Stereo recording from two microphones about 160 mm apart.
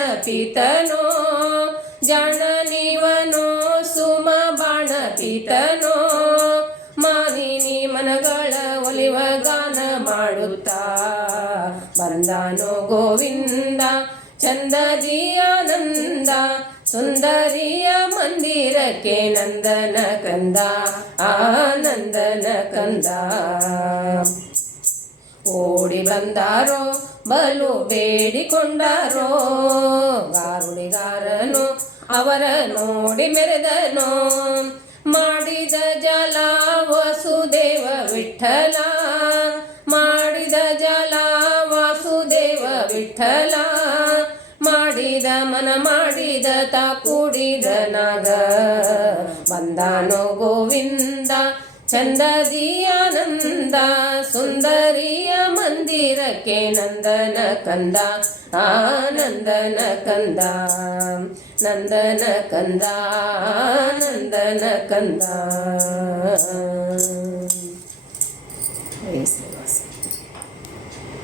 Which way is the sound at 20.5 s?
20° right (ahead or behind).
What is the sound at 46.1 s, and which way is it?
Music, 15° right (ahead or behind).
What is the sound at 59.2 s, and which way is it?
Music, 20° right (ahead or behind).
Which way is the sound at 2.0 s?
20° right (ahead or behind).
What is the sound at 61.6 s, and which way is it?
Female singing, 20° right (ahead or behind).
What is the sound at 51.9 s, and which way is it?
Female singing, 20° right (ahead or behind).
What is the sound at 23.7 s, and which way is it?
Music, 25° right (ahead or behind).